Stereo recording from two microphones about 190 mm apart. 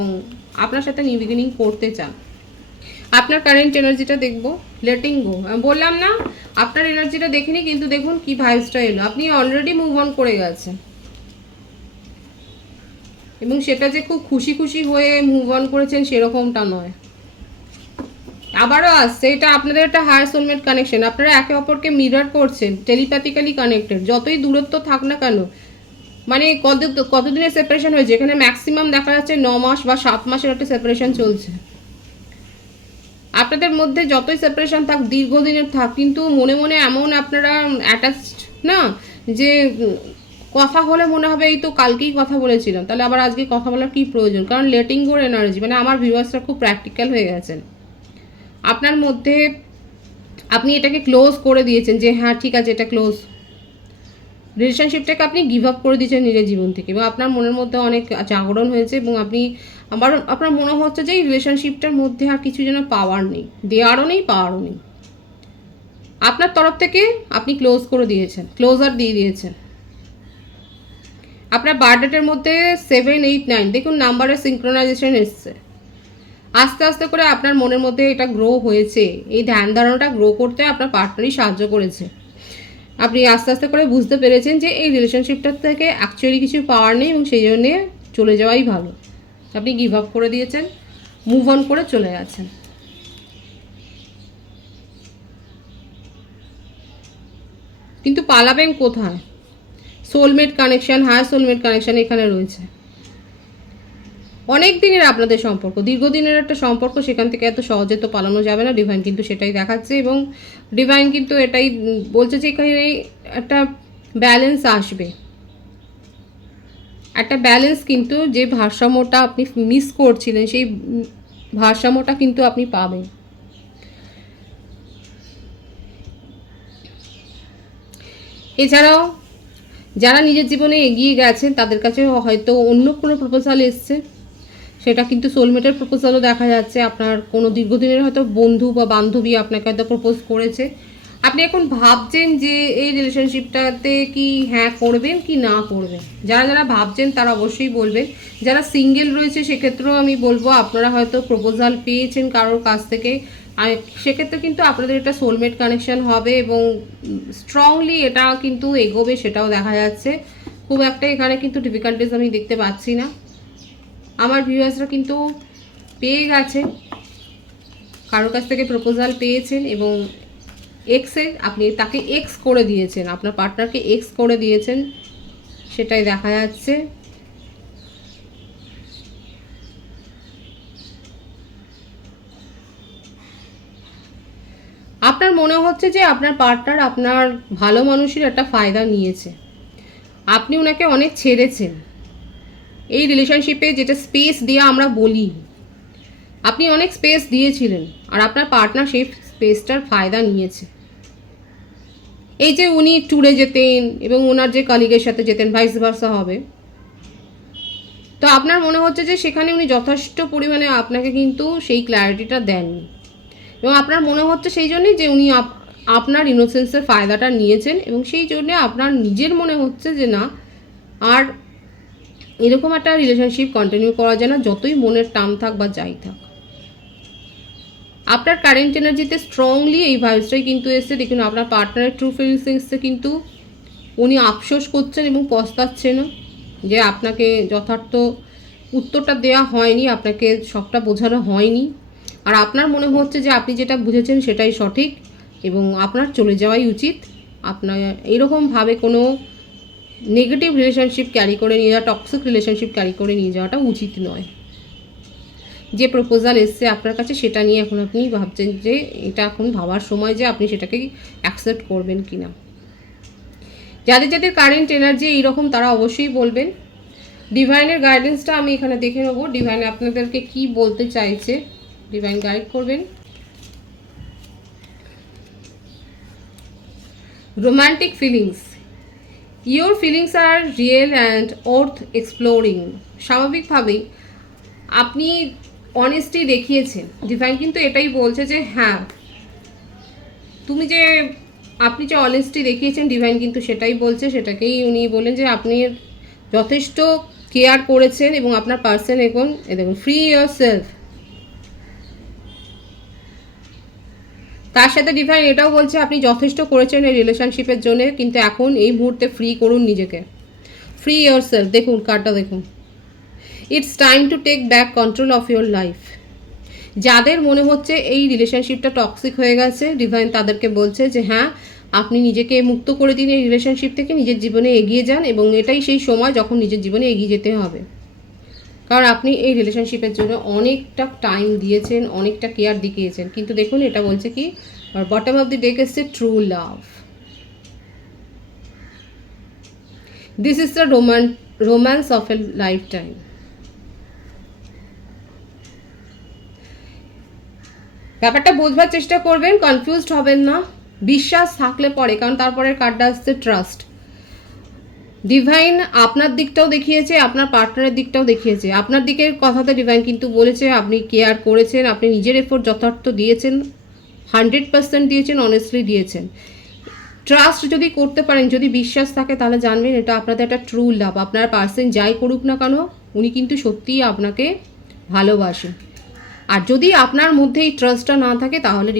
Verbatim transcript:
আপনার সাথে new beginning করতে চান। আপনার কারেন্ট এনার্জিটা দেখবো, লেটিং গো। আমি বললাম না আপনার এনার্জিটা দেখিনি, কিন্তু দেখুন কি ভাইবসটা এলো, আপনি অলরেডি মুভ অন করে গেছেন এবং সেটা যে খুব খুশি খুশি হয়ে মুভ অন করেছেন সেরকমটা নয়। আবারও আসছে, এটা আপনাদের একটা হায়ার সোলমেট কানেকশন, আপনারা একে অপরকে মিরর করছেন, টেলিপ্যাথিক্যালি কানেক্টেড। যতই দূরত্ব থাক না কেন, মানে কত কতদিনের সেপারেশন হয়েছে, এখানে ম্যাক্সিমাম দেখা যাচ্ছে ন মাস বা সাত মাসের একটা সেপারেশন চলছে। আপনাদের মধ্যে যতই সেপারেশন থাক, দীর্ঘদিনের থাক, কিন্তু মনে মনে এমন আপনারা অ্যাটাচড না যে কথা হলে মনে হবে এই তো কালকেই কথা বলেছিলাম, তাহলে আবার আজকে কথা বলার কী প্রয়োজন। কারণ লেটিং গোর এনার্জি, মানে আমার ভিউয়ার্সরা খুব প্র্যাকটিক্যাল হয়ে গেছেন। আপনার মধ্যে আপনি এটাকে ক্লোজ করে দিয়েছেন যে হ্যাঁ ঠিক আছে এটা ক্লোজ, রিলেশনশিপটাকে আপনি গিভ আপ করে দিয়েছেন নিজের জীবন থেকে, এবং আপনার মনের মধ্যে অনেক জাগরণ হয়েছে এবং আপনি আবার আপনার মনে হচ্ছে যে এই রিলেশনশিপটার মধ্যে আর কিছু যেন পাওয়ার নেই, দেওয়ারও নেই পাওয়ারও নেই। আপনার তরফ থেকে আপনি ক্লোজ করে দিয়েছেন, ক্লোজার দিয়ে দিয়েছেন। আপনার বার্থডেটের মধ্যে সেভেন এইট নাইন দেখুন নাম্বারের সিঙ্ক্রোনাইজেশন এসছে। আস্তে আস্তে করে আপনার মনের মধ্যে এটা গ্রো হয়েছে, এই ধ্যান ধারণাটা গ্রো করতে আপনার পার্টনারই সাহায্য করেছে। আপনি আস্তে আস্তে করে বুঝতে পেরেছেন যে এই রিলেশনশিপটার থেকে অ্যাকচুয়ালি কিছু পাওয়ার নেই এবং সেই জন্যে চলে যাওয়াই ভালো। আপনি গিভ আপ করে দিয়েছেন, মুভ অন করে চলে গেছেন। কিন্তু পালাবেন কোথায়? Soulmate connection, higher soulmate connection এখানে রয়েছে। অনেক দিনের আপনাদের সম্পর্ক, দীর্ঘদিনের একটা সম্পর্ক, সেখান থেকে এত সহজে তো পালানো যাবে না। ডিভাইন কিন্তু সেটাই দেখাচ্ছে এবং ডিভাইন কিন্তু এটাই বলছে যে এখানে একটা ব্যালেন্স আসবে, একটা ব্যালেন্স কিন্তু যে ভারসাম্যটা আপনি মিস করছিলেন সেই ভারসাম্যটা কিন্তু আপনি পাবেন। এছাড়াও যারা নিজের জীবনে এগিয়ে গেছেন তাদের কাছে হয়তো অন্য কোনো প্রপোজাল এসছে, সেটা কিন্তু সোলমেটের প্রপোজালও দেখা যাচ্ছে। আপনার কোনো দীর্ঘদিনের হয়তো বন্ধু বা বান্ধবী আপনাকে হয়তো প্রপোজ করেছে, আপনি এখন ভাবছেন যে এই রিলেশনশিপটাতে কি হ্যাঁ করবেন কি না করবেন। যারা যারা ভাবছেন তারা অবশ্যই বলবেন, যারা সিঙ্গেল রয়েছে সেক্ষেত্রেও আমি বলবো আপনারা হয়তো প্রপোজাল পেয়েছেন কারোর কাছ থেকে, আর সেক্ষেত্রে কিন্তু আপনাদের এটা সোলমেট কানেকশন হবে এবং স্ট্রংলি এটা কিন্তু এগোবে, সেটাও দেখা যাচ্ছে। খুব একটা এখানে কিন্তু ডিফিকাল্টিস আমি দেখতে পাচ্ছি না। আমার ভিউয়ার্সরা কিন্তু পেয়ে গেছে, কারোর কাছ থেকে প্রপোজাল পেয়েছেন এবং এক্সে আপনি তাকে এক্স করে দিয়েছেন, আপনার পার্টনারকে এক্স করে দিয়েছেন, সেটাই দেখা যাচ্ছে। আপনার মনে হচ্ছে যে আপনার পার্টনার আপনার ভালো মানুষের একটা ফায়দা নিয়েছে, আপনি ওনাকে অনেক ছেড়েছেন। এই রিলেশনশিপে যেটা স্পেস দিয়ে আমরা বলি, আপনি অনেক স্পেস দিয়েছিলেন আর আপনার পার্টনার সেই স্পেসটার ফায়দা নিয়েছে। এই যে উনি ট্যুরে যেতেন এবং ওনার যে কলিগের সাথে যেতেন, ভাইস ভার্সা হবে, তো আপনার মনে হচ্ছে যে সেখানে উনি যথেষ্ট পরিমাণে আপনাকে কিন্তু সেই ক্ল্যারিটিটা দেন এবং আপনার মনে হচ্ছে সেই জন্যই যে উনি আপনার ইনোসেন্সের ফায়দাটা নিয়েছেন এবং সেই জন্যে আপনার নিজের মনে হচ্ছে যে না আর এরকম একটা রিলেশনশিপ কন্টিনিউ করা যায় না, যতই মনের টান থাক বা যাই থাক। আপনার কারেন্ট এনার্জিতে স্ট্রংলি এই ভাইবসটাই কিন্তু এসছে। দেখুন আপনার পার্টনারের ট্রু ফিলিংস এসছে, কিন্তু উনি আফসোস করছেন এবং পস্তাচ্ছেন যে আপনাকে যথার্থ উত্তরটা দেওয়া হয়নি, আপনাকে সবটা বোঝানো হয়নি, আর আপনার মনে হচ্ছে যে আপনি যেটা বুঝেছেন সেটাই সঠিক এবং আপনার চলে যাওয়াই উচিত। আপনার এইরকমভাবে কোনো নেগেটিভ রিলেশনশিপ ক্যারি করে নিয়ে যাওয়া, টক্সিক রিলেশনশিপ ক্যারি করে নিয়ে যাওয়াটা উচিত নয়। যে প্রপোজাল এসছে আপনার কাছে সেটা নিয়ে এখন আপনি ভাবছেন যে এটা এখন ভাবার সময় যে আপনি সেটাকে অ্যাকসেপ্ট করবেন কি না। যাদের যাদের কারেন্ট এনার্জি এইরকম তারা অবশ্যই বলবেন। ডিভাইনের গাইডেন্সটা আমি এখানে দেখে নেবো, ডিভাইন আপনাদেরকে কি বলতে চাইছে, ডিভাইন গাইড করবেন। Romantic feelings, your feelings R real and worth exploring. স্বাভাবিকভাবেই আপনি অনেস্টি দেখিয়েছেন, ডিভাইন কিন্তু এটাই বলছে যে হ্যাঁ তুমি যে আপনি যে অনেস্টি দেখিয়েছেন, ডিভাইন কিন্তু সেটাই বলছে, সেটাকেই উনি বলেন যে আপনি যথেষ্ট কেয়ার করেছেন এবং আপনার পার্সন এখন দেখুন ফ্রি ইয়োর সেলফ। তার সাথে ডিভাইন এটাও বলছে আপনি যথেষ্ট করেছেন এই রিলেশনশিপের জন্য, কিন্তু এখন এই মুহূর্তে ফ্রি করুন নিজেকে, ফ্রি ইয়োর সেলফ। দেখুন কার্ডটা দেখুন, it's time to take back control of your life. যাদের মনে হচ্ছে এই রিলেশনশিপটা টক্সিক হয়ে গেছে, ডিভাইন তাদেরকে বলছে যে হ্যাঁ আপনি নিজেকে মুক্ত করে দিন এই রিলেশনশিপ থেকে, নিজের জীবনে এগিয়ে যান এবং এটাই সেই সময় যখন নিজের জীবনে এগিয়ে যেতে হবে, কারণ আপনি এই রিলেশনশিপের জন্য অনেকটা টাইম দিয়েছেন, অনেকটা কেয়ার দেখিয়েছেন। কিন্তু দেখুন এটা বলছে কি, বটম অফ দি ডেক এসছে true love. This is the Roman romance of A life time. ব্যাপারটা বোঝবার চেষ্টা করবেন, কনফিউজড হবেন না, বিশ্বাস থাকলে পরে, কারণ তারপরে কার্ডটা আসছে ট্রাস্ট। ডিভাইন আপনার দিকটাও দেখিয়েছে, আপনার পার্টনারের দিকটাও দেখিয়েছে। আপনার দিকের কথাতে ডিভাইন কিন্তু বলেছে আপনি কেয়ার করেছেন, আপনি নিজের এফোর্ট যথার্থ দিয়েছেন, হান্ড্রেড পার্সেন্ট দিয়েছেন, অনেস্টলি দিয়েছেন। ট্রাস্ট যদি করতে পারেন, যদি বিশ্বাস থাকে, তাহলে জানবেন এটা আপনাদের একটা ট্রু লাভ। আপনার পার্সন যাই করুক না কেন, উনি কিন্তু সত্যিই আপনাকে ভালোবাসেন। আর যদি আপনার মধ্যে এই ট্রাস্টটা না থাকে তাহলে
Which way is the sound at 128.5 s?
55° left (ahead or behind).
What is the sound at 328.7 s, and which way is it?
A woman's voice, 55° left (ahead or behind).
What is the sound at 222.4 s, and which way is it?
A woman's voice, 55° left (ahead or behind).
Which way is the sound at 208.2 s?
55° left (ahead or behind).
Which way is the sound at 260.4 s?
60° left (ahead or behind).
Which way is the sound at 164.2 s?
55° left (ahead or behind).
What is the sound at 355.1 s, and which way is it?
A woman's voice, 55° left (ahead or behind).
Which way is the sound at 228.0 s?
60° left (ahead or behind).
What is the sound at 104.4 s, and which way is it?
A woman's voice, 55° left (ahead or behind).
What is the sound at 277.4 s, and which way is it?
A woman's voice, 55° left (ahead or behind).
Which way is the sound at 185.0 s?
50° left (ahead or behind).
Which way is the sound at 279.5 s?
55° left (ahead or behind).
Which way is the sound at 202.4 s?
60° left (ahead or behind).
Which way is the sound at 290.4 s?
55° left (ahead or behind).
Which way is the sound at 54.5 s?
55° left (ahead or behind).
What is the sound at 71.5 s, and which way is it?
A woman's voice, 55° left (ahead or behind).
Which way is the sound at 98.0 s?
55° left (ahead or behind).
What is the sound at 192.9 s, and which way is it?
A woman's voice, 55° left (ahead or behind).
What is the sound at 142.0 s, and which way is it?
A woman's voice, 55° left (ahead or behind).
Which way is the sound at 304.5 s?
55° left (ahead or behind).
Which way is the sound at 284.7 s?
55° left (ahead or behind).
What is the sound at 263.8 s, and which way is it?
A woman's voice, 60° left (ahead or behind).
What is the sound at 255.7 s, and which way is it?
A woman's voice, 55° left (ahead or behind).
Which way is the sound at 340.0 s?
55° left (ahead or behind).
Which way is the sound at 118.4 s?
60° left (ahead or behind).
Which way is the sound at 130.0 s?
55° left (ahead or behind).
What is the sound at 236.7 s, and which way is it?
A woman's voice, 60° left (ahead or behind).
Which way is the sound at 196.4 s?
55° left (ahead or behind).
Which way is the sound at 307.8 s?
55° left (ahead or behind).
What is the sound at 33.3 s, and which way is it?
A woman's voice, 55° left (ahead or behind).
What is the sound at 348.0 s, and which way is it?
Speech, 45° left (ahead or behind).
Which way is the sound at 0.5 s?
55° left (ahead or behind).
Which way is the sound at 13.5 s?
55° left (ahead or behind).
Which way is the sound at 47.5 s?
55° left (ahead or behind).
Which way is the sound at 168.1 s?
55° left (ahead or behind).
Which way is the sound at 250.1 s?
60° left (ahead or behind).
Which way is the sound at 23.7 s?
55° left (ahead or behind).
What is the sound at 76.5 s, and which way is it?
A woman's voice, 55° left (ahead or behind).